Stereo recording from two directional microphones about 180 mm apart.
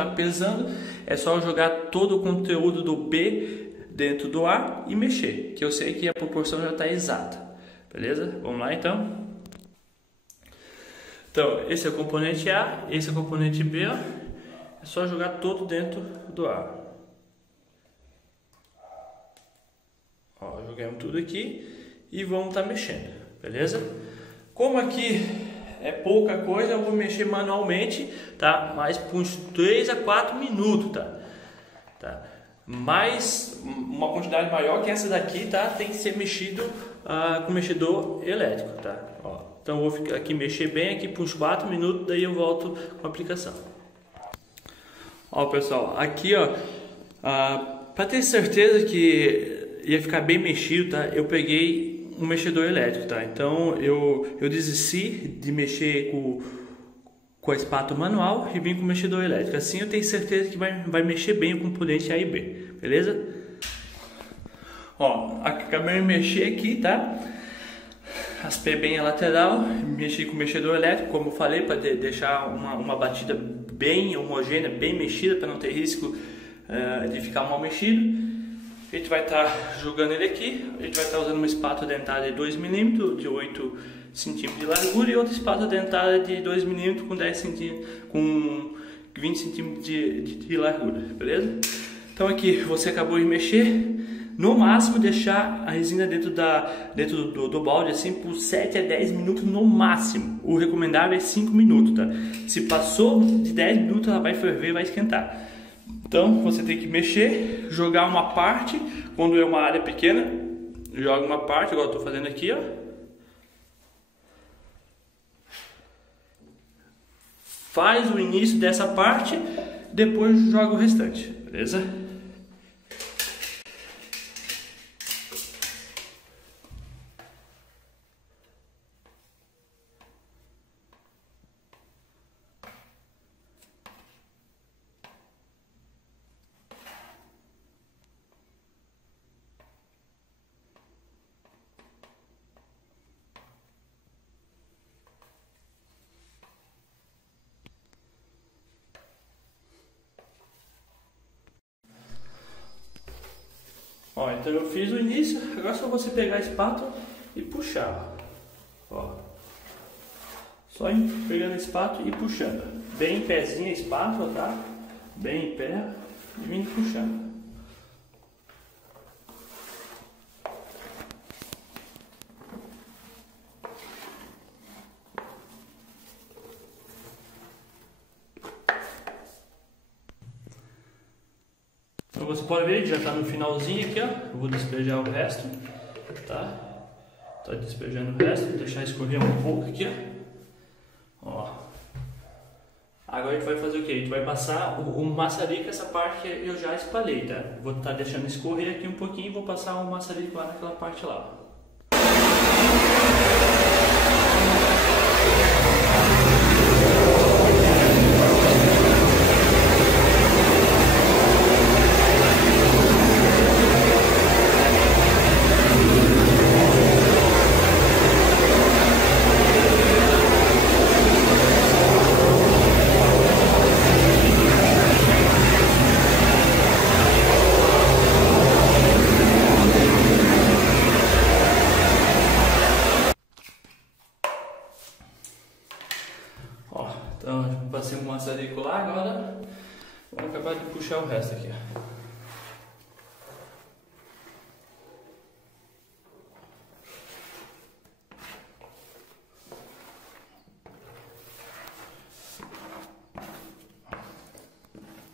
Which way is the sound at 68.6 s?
5° right (ahead or behind).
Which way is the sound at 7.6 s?
10° right (ahead or behind).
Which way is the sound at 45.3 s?
5° right (ahead or behind).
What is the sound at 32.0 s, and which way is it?
A man's voice, 5° right (ahead or behind).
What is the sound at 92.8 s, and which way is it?
A man's voice, 5° right (ahead or behind).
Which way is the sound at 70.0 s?
5° right (ahead or behind).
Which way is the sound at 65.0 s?
10° right (ahead or behind).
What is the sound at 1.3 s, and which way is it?
A man's voice, 5° right (ahead or behind).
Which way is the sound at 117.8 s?
Centre (ahead or behind).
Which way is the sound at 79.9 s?
5° right (ahead or behind).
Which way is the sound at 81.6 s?
Centre (ahead or behind).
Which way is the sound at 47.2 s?
10° right (ahead or behind).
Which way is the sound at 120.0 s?
20° right (ahead or behind).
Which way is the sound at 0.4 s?
20° right (ahead or behind).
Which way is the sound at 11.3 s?
10° right (ahead or behind).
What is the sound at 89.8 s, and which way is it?
Speech, 5° right (ahead or behind).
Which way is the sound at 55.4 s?
20° right (ahead or behind).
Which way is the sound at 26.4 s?
10° right (ahead or behind).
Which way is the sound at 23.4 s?
5° right (ahead or behind).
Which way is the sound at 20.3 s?
5° left (ahead or behind).